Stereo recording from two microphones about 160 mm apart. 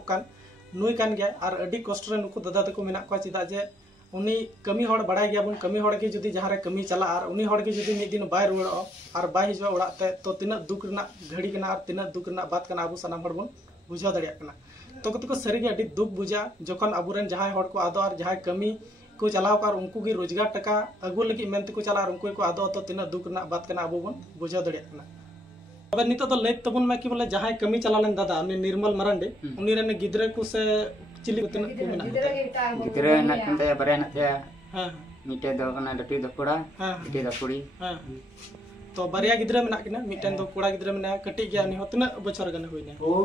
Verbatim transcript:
kan nui kan gaya ar adi kostre nuku dada teko menak ko chida je uni kami hor badai gaya bun kami hor ge jodi jahare kami chala ar uni hor ge jodi mid din bai ruwaro ar bai hijwa orak te to tina duk rena ghadi kana ar tina duk rena bat kana abu sanam hor bun bujhaw dariyak kana to kotiko sari ge adi duk buja jokon aburen jahai hor ko ado ar jahai kami को चलाव कर उनको की रोजगार टका अगु लगी मेनते को चला उनको को आदो तो तीना दुख ना बात करना अबो बन बुझा दड़िया कना अब नितो तो लेत तबन में कि बोले जहां कमी चला लेन दादा उनी निर्मल मरांडे उनी रे गिदरे को से चिली उतना को मेना गिदरे ना कंते बरे ना थे हां मिटे दो कना डटी दो कोड़ा हां डटी दो कुड़ी हां तो बरिया गिदरे मेना किना मिटेन दो कोड़ा गिदरे मेना कटी गया उनी होतना बछर गने होइना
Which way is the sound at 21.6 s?
20° right (ahead or behind).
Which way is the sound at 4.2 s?
20° right (ahead or behind).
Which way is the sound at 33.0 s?
15° left (ahead or behind).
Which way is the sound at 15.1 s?
20° right (ahead or behind).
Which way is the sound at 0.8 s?
20° right (ahead or behind).